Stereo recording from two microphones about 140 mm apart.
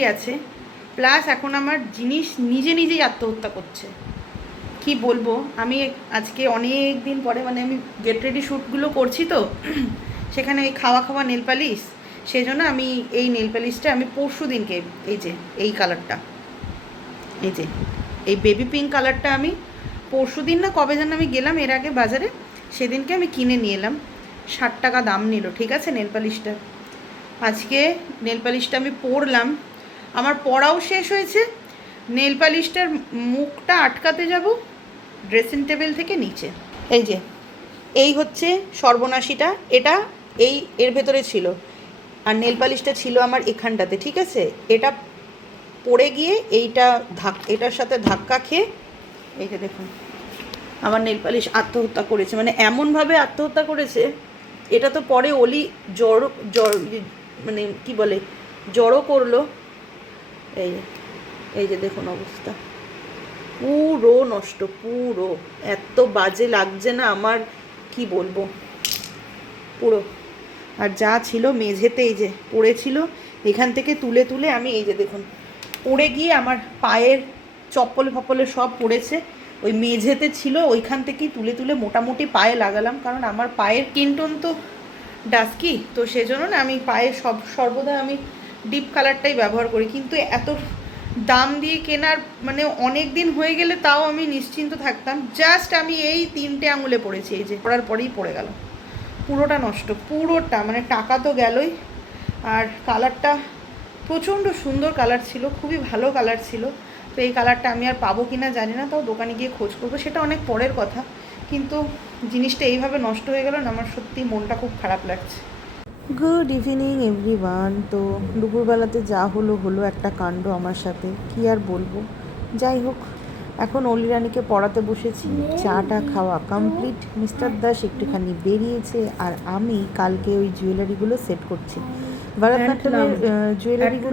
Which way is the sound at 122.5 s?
15° left (ahead or behind).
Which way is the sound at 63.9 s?
25° right (ahead or behind).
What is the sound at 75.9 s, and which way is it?
A woman's voice, 15° right (ahead or behind).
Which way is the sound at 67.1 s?
20° right (ahead or behind).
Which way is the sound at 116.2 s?
20° left (ahead or behind).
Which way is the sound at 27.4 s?
15° right (ahead or behind).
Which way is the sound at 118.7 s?
20° left (ahead or behind).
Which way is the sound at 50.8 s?
5° right (ahead or behind).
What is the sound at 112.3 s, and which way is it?
A woman's voice, 20° right (ahead or behind).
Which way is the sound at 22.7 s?
15° right (ahead or behind).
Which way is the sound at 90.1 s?
25° right (ahead or behind).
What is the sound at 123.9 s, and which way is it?
A woman's voice, 20° left (ahead or behind).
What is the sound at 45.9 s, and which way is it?
A woman's voice, 20° right (ahead or behind).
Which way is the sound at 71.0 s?
20° right (ahead or behind).